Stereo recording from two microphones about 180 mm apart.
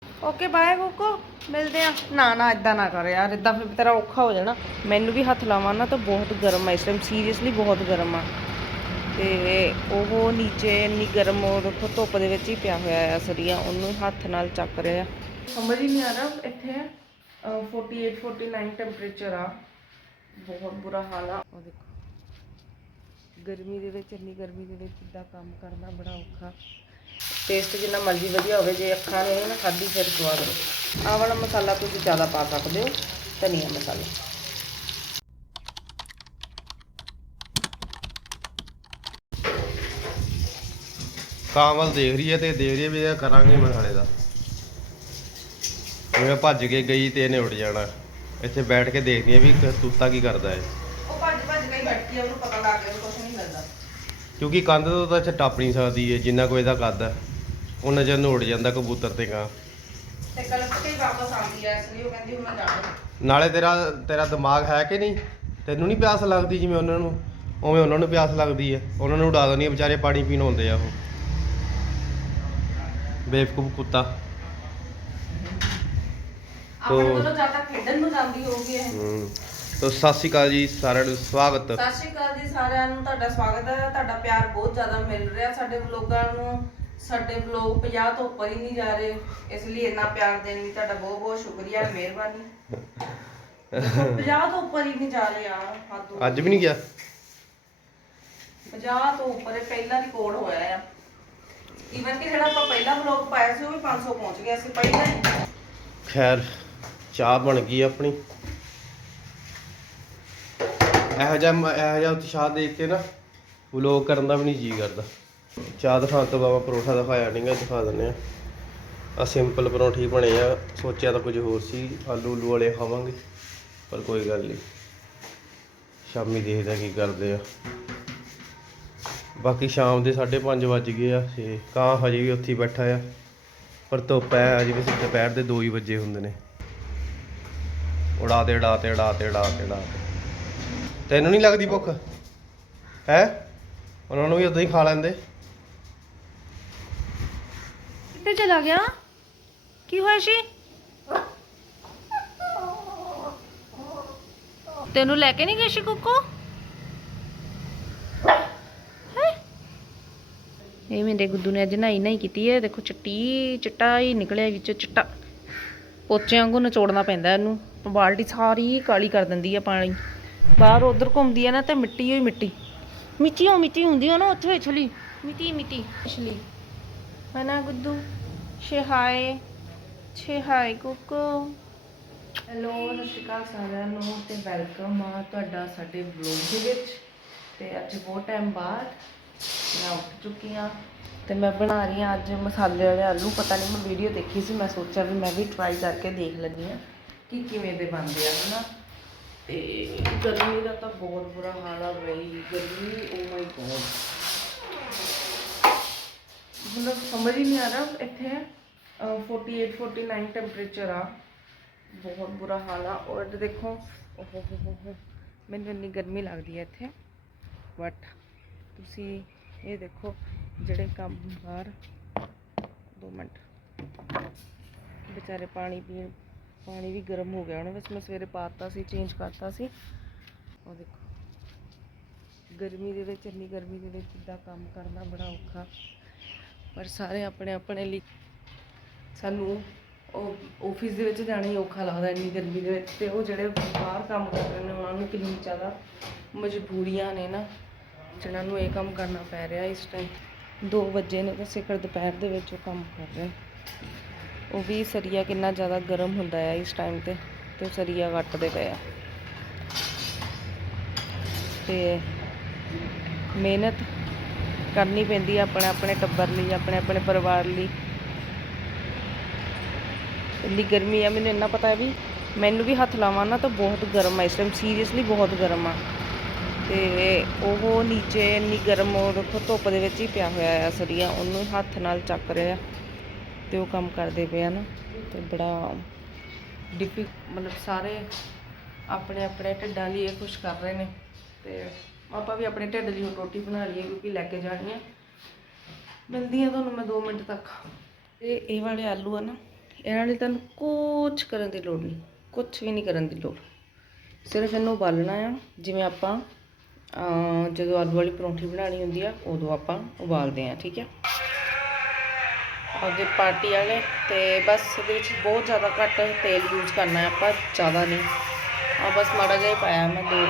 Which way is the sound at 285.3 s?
35° right (ahead or behind).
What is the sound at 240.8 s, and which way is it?
Speech, centre (ahead or behind).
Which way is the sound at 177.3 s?
15° left (ahead or behind).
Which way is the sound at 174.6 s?
60° right (ahead or behind).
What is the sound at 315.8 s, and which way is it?
Speech, 5° right (ahead or behind).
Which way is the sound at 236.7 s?
5° right (ahead or behind).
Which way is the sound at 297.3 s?
Centre (ahead or behind).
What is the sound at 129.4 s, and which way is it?
Speech, 10° right (ahead or behind).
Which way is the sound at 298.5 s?
5° right (ahead or behind).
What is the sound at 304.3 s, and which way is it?
Speech, 15° right (ahead or behind).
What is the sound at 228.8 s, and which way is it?
Speech, 10° left (ahead or behind).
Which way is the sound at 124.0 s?
5° right (ahead or behind).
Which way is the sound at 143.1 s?
5° right (ahead or behind).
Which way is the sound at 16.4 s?
5° right (ahead or behind).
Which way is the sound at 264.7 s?
10° right (ahead or behind).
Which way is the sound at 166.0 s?
Centre (ahead or behind).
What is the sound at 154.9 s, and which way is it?
Speech, centre (ahead or behind).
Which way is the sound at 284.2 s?
15° right (ahead or behind).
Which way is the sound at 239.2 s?
5° left (ahead or behind).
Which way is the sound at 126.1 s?
5° right (ahead or behind).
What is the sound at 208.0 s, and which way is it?
A woman's voice, 5° right (ahead or behind).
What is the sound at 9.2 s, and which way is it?
Speech, 10° right (ahead or behind).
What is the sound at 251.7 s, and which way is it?
Speech, 25° right (ahead or behind).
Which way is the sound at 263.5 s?
5° right (ahead or behind).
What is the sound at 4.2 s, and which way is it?
Speech, 25° right (ahead or behind).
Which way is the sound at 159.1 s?
Centre (ahead or behind).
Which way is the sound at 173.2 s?
35° right (ahead or behind).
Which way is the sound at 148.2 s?
20° right (ahead or behind).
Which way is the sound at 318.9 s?
Centre (ahead or behind).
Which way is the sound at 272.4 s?
10° right (ahead or behind).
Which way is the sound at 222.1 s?
25° right (ahead or behind).